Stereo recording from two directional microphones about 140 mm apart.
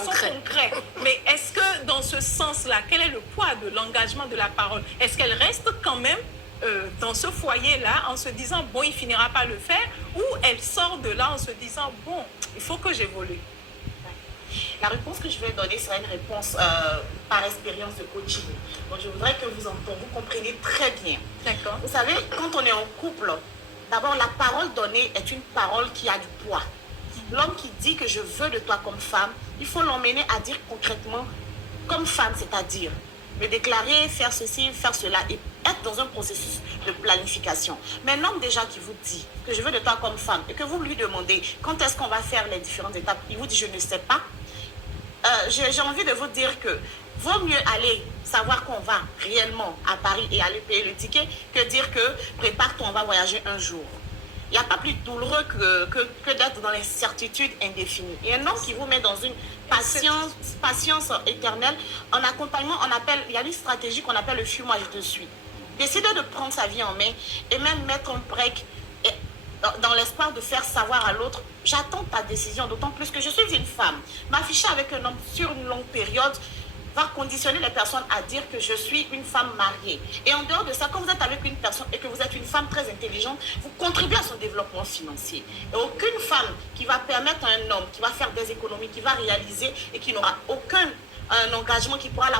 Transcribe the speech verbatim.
concret. Mais est-ce que dans ce sens-là, quel est le poids de l'engagement de la parole? Est-ce qu'elle reste quand même euh, dans ce foyer-là en se disant, bon, il finira par le faire, ou elle sort de là en se disant, bon, il faut que j'évolue? La réponse que je vais donner sera une réponse euh, par expérience de coaching. Donc, je voudrais que vous, vous compreniez très bien. D'accord. Vous savez, quand on est en couple, d'abord, la parole donnée est une parole qui a du poids. L'homme qui dit que je veux de toi comme femme, il faut l'emmener à dire concrètement comme femme, c'est-à-dire me déclarer, faire ceci, faire cela et être dans un processus de planification. Mais un homme déjà qui vous dit que je veux de toi comme femme et que vous lui demandez quand est-ce qu'on va faire les différentes étapes, il vous dit je ne sais pas. Euh, j'ai envie de vous dire que vaut mieux aller savoir qu'on va réellement à Paris et aller payer le ticket que dire que prépare-toi, on va voyager un jour. Il n'y a pas plus douloureux que, que, que d'être dans l'incertitude indéfinie. Et un homme qui vous met dans une patience, patience éternelle, en accompagnement, on appelle, il y a une stratégie qu'on appelle le fuis-moi, je te suis. Décider de prendre sa vie en main et même mettre un break et, dans, dans l'espoir de faire savoir à l'autre, j'attends ta décision, d'autant plus que je suis une femme. M'afficher avec un homme sur une longue période va conditionner les personnes à dire que je suis une femme mariée. Et en dehors de ça, quand vous êtes avec une personne et que vous êtes une femme très intelligente, vous contribuez à son développement financier. Et aucune femme qui va permettre à un homme qui va faire des économies, qui va réaliser et qui n'aura aucun un engagement qui pourra la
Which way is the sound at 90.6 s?
30° left (ahead or behind).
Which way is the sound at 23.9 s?
25° left (ahead or behind).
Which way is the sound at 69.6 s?
25° left (ahead or behind).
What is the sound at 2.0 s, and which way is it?
A woman's voice, 25° left (ahead or behind).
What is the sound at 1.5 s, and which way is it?
Music, 25° left (ahead or behind).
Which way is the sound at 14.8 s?
25° left (ahead or behind).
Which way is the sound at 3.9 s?
25° left (ahead or behind).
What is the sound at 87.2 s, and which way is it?
A woman's voice, 25° left (ahead or behind).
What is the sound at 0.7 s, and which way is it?
A woman's voice, 30° left (ahead or behind).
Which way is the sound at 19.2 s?
30° left (ahead or behind).